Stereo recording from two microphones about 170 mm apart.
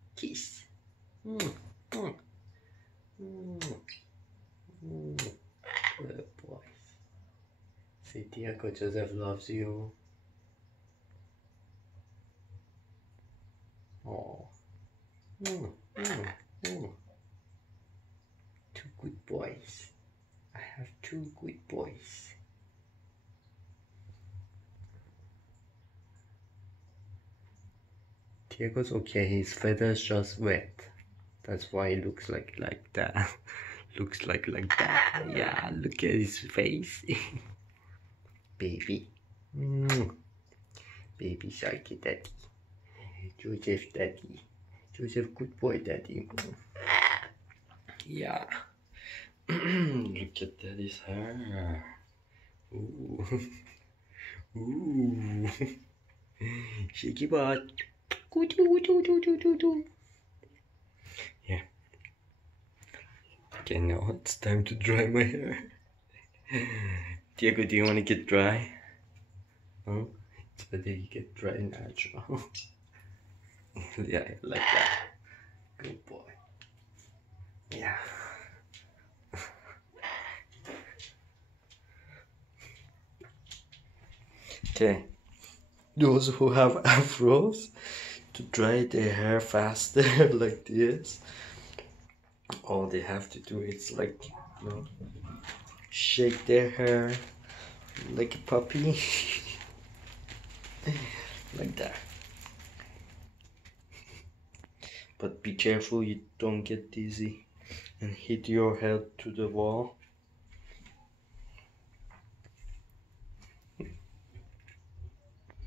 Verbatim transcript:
Kiss. Mm. Mm. Mm. Mm. Good boys. See, dear Uncle Joseph loves you. Oh. Mm. Mm. Mm. Two good boys. I have two good boys. Diego's okay, his feathers just wet. That's why it looks like like that. Looks like like that. Yeah, look at his face. Baby. Mm. Baby sharky daddy. Joseph daddy. Joseph good boy daddy. Yeah. Look at daddy's hair. Ooh. Ooh. Shaky butt. Yeah. Okay, now it's time to dry my hair. Diego, do you want to get dry? Oh, it's better you get dry natural. Yeah, like that. Good boy. Yeah. Okay. Those who have afros, to dry their hair faster like this, all they have to do is like, you know, shake their hair like a puppy. Like that. But be careful you don't get dizzy and hit your head to the wall.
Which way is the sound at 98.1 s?
5° left (ahead or behind).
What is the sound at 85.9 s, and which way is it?
Speech, centre (ahead or behind).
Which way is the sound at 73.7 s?
20° right (ahead or behind).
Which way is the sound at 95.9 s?
5° left (ahead or behind).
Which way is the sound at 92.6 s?
5° left (ahead or behind).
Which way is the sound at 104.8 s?
5° left (ahead or behind).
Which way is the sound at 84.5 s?
Centre (ahead or behind).